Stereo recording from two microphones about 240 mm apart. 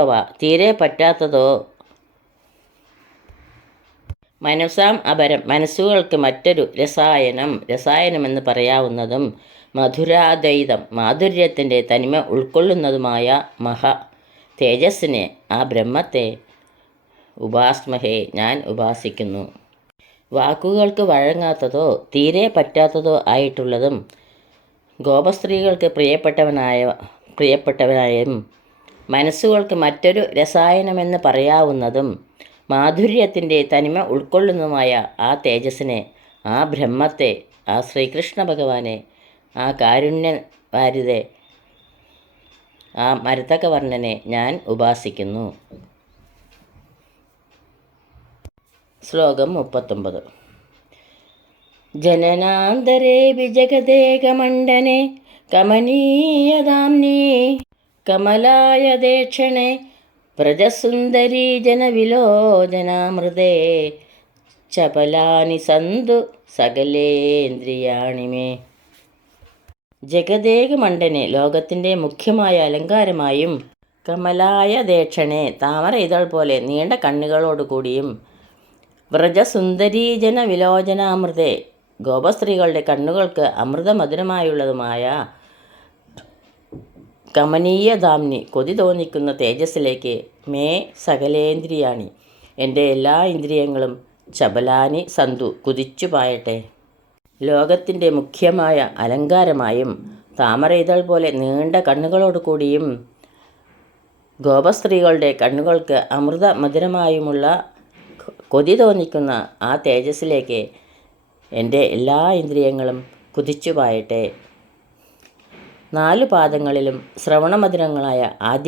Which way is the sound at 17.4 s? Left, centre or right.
Right.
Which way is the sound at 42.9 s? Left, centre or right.
Right.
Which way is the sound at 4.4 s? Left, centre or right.
Right.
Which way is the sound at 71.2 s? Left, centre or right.
Right.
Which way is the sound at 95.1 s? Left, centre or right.
Right.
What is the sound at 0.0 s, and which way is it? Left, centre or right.
Speech, right.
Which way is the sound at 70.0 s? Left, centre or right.
Right.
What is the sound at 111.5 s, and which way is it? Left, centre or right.
Speech, right.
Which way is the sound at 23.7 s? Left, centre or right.
Right.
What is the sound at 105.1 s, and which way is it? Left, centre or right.
Speech, right.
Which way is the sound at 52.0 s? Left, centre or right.
Right.